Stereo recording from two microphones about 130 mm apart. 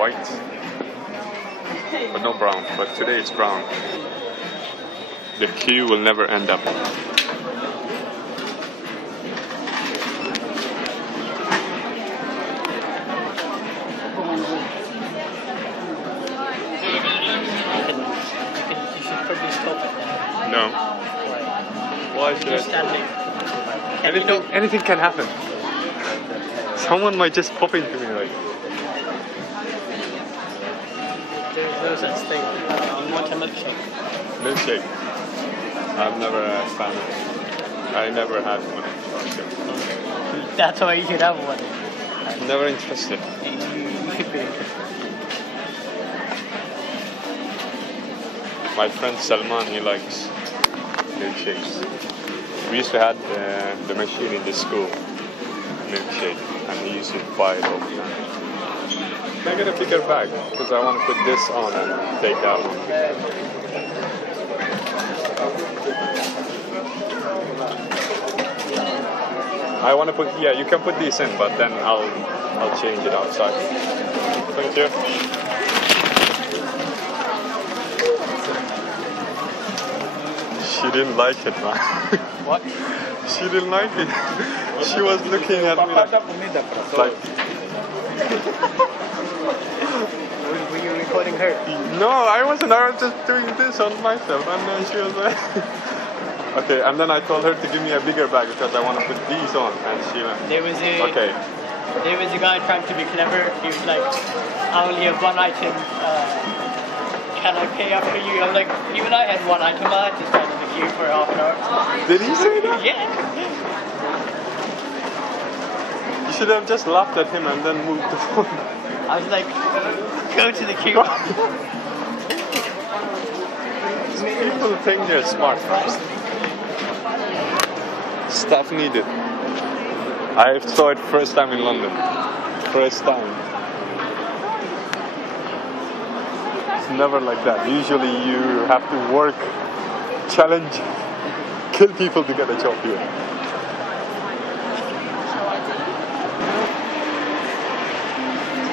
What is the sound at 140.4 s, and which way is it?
A man's voice, 5° right (ahead or behind).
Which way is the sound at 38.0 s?
Centre (ahead or behind).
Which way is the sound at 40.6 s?
10° left (ahead or behind).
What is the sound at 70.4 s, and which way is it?
Speech, 5° right (ahead or behind).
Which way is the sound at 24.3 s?
Centre (ahead or behind).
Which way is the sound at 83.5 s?
5° right (ahead or behind).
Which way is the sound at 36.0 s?
Centre (ahead or behind).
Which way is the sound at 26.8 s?
Centre (ahead or behind).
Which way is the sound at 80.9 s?
10° right (ahead or behind).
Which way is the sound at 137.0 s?
5° right (ahead or behind).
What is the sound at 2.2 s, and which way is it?
Speech, 30° right (ahead or behind).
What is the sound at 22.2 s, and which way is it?
Speech, centre (ahead or behind).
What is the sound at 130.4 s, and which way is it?
Speech, 30° right (ahead or behind).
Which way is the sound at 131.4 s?
50° right (ahead or behind).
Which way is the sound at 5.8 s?
55° right (ahead or behind).